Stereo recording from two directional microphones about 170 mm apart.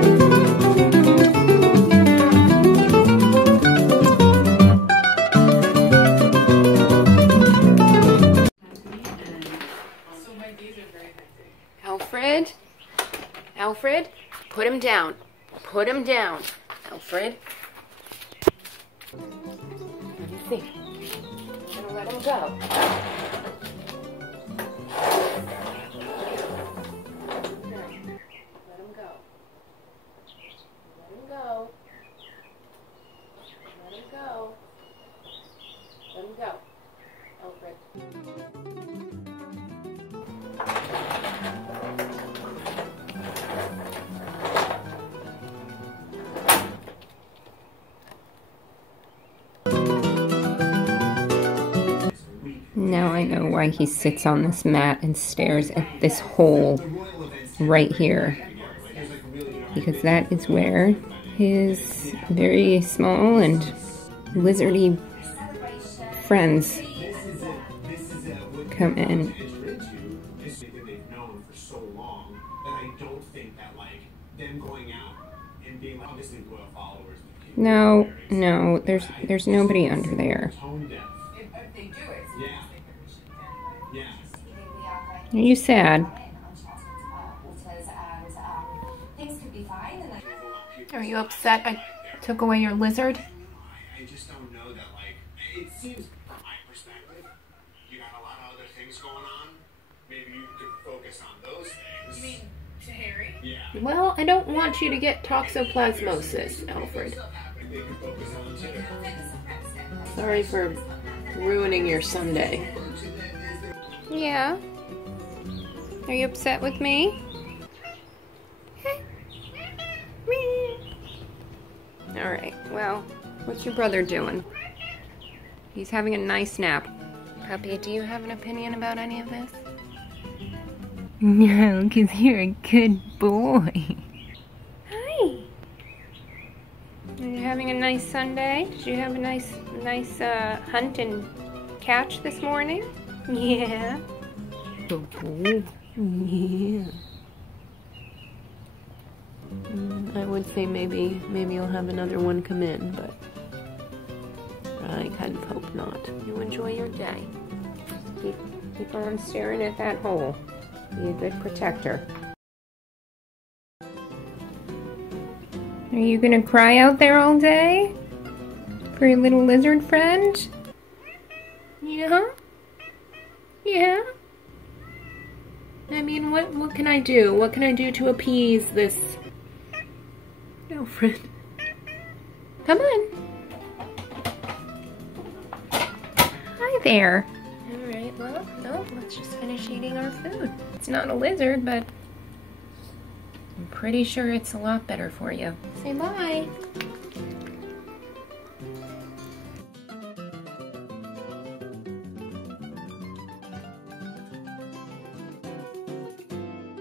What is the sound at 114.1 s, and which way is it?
Speech, centre (ahead or behind).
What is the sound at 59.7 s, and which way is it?
A woman's voice, 5° left (ahead or behind).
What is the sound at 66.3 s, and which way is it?
Speech, 10° left (ahead or behind).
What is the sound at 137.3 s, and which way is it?
Music, 5° left (ahead or behind).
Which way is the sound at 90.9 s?
10° left (ahead or behind).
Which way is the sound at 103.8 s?
20° left (ahead or behind).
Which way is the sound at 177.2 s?
55° left (ahead or behind).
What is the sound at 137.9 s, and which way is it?
A woman's voice, 5° left (ahead or behind).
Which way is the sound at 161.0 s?
10° left (ahead or behind).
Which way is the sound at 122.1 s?
5° left (ahead or behind).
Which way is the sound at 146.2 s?
10° left (ahead or behind).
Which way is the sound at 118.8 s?
Centre (ahead or behind).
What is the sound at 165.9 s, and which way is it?
Speech, 10° left (ahead or behind).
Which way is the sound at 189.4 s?
Centre (ahead or behind).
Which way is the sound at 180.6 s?
10° left (ahead or behind).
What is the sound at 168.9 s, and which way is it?
Speech, 10° left (ahead or behind).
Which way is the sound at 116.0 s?
Centre (ahead or behind).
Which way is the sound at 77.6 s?
Centre (ahead or behind).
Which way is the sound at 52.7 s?
5° left (ahead or behind).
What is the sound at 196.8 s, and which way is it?
Music, 5° left (ahead or behind).